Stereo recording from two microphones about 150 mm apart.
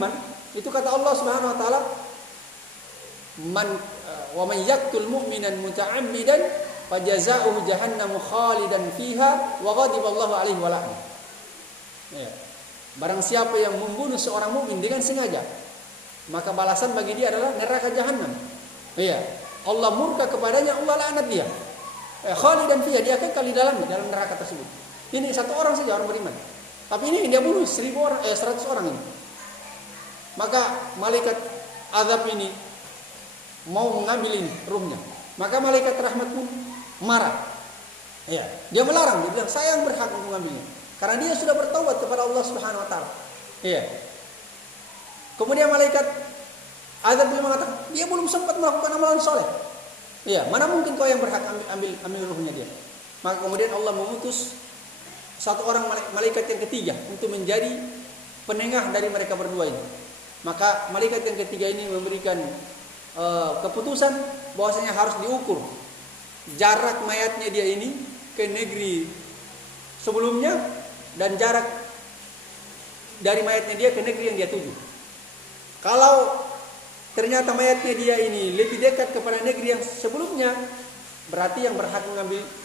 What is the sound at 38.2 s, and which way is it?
A man's voice, 35° right (ahead or behind).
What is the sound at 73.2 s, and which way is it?
A man's voice, 45° right (ahead or behind).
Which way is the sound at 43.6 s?
35° right (ahead or behind).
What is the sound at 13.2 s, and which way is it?
Speech, 35° right (ahead or behind).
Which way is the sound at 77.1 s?
55° right (ahead or behind).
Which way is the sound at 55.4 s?
35° right (ahead or behind).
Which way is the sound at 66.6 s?
40° right (ahead or behind).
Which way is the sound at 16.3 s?
35° right (ahead or behind).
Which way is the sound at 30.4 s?
35° right (ahead or behind).